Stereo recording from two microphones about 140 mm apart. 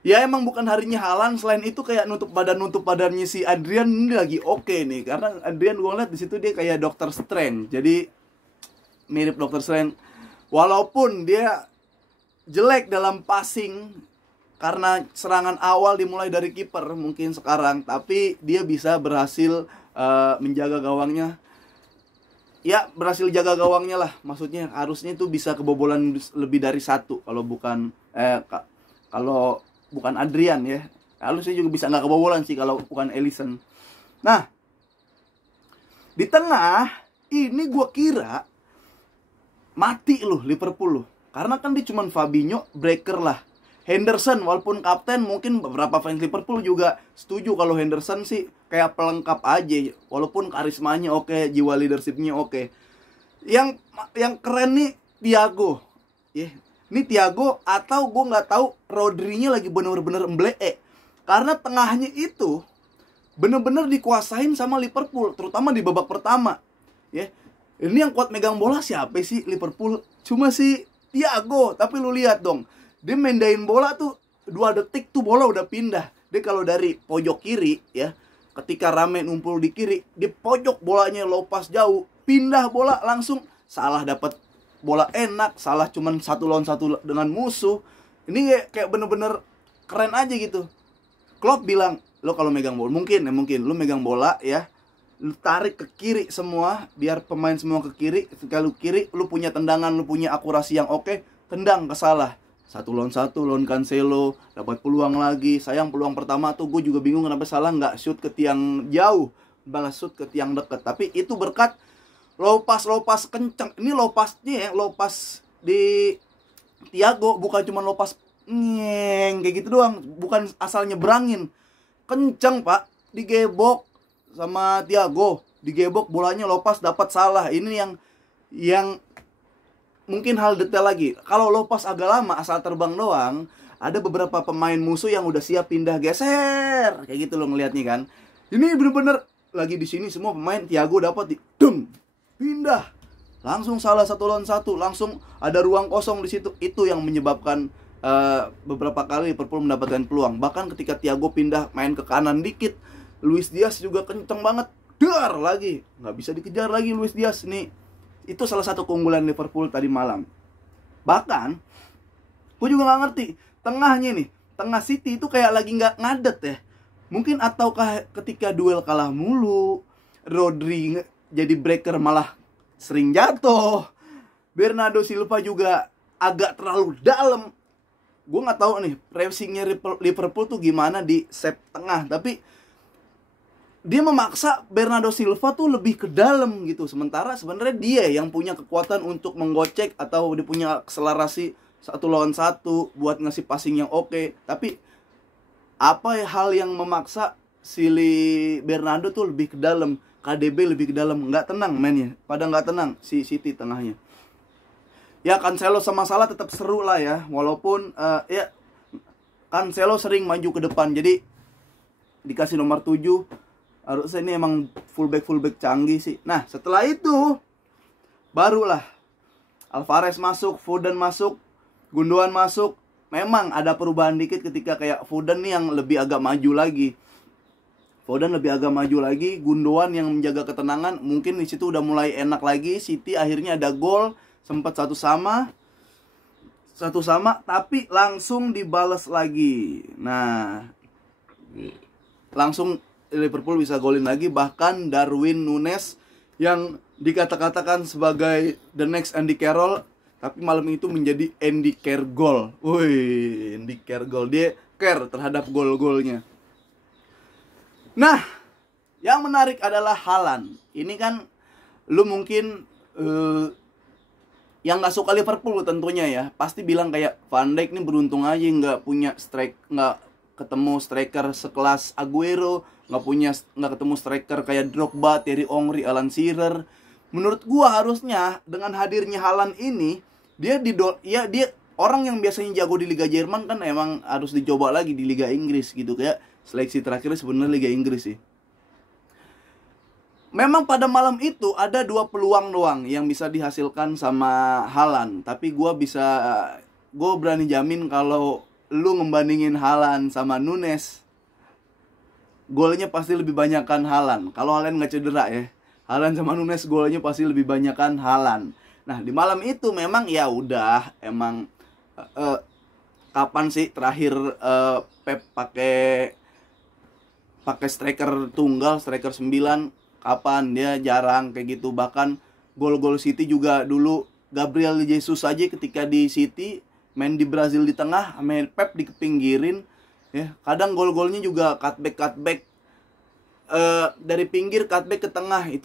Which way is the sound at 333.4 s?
5° right (ahead or behind).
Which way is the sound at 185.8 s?
Centre (ahead or behind).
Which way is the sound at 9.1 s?
10° right (ahead or behind).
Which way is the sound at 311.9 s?
Centre (ahead or behind).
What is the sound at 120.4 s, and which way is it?
Speech, centre (ahead or behind).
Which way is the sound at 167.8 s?
5° left (ahead or behind).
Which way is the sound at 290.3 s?
Centre (ahead or behind).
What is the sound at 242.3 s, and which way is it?
Speech, centre (ahead or behind).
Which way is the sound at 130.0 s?
Centre (ahead or behind).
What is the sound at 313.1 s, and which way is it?
Speech, centre (ahead or behind).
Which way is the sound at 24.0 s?
Centre (ahead or behind).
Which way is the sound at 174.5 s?
10° left (ahead or behind).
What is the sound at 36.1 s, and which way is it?
Speech, 15° left (ahead or behind).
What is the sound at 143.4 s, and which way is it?
Speech, centre (ahead or behind).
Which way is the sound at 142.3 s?
20° right (ahead or behind).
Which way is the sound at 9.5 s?
5° left (ahead or behind).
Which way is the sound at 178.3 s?
5° left (ahead or behind).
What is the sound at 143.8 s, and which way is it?
Speech, centre (ahead or behind).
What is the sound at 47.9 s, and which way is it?
Speech, 5° left (ahead or behind).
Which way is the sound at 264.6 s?
5° right (ahead or behind).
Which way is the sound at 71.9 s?
Centre (ahead or behind).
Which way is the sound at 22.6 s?
5° left (ahead or behind).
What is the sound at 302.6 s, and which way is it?
Speech, centre (ahead or behind).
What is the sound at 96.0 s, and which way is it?
Speech, centre (ahead or behind).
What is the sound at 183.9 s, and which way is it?
Speech, centre (ahead or behind).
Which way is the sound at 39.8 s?
5° left (ahead or behind).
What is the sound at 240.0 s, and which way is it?
Speech, 10° left (ahead or behind).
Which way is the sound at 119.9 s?
10° right (ahead or behind).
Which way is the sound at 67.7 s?
5° right (ahead or behind).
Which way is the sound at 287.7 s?
5° right (ahead or behind).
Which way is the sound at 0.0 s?
5° right (ahead or behind).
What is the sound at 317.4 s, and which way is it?
Speech, centre (ahead or behind).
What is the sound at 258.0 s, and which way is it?
Speech, centre (ahead or behind).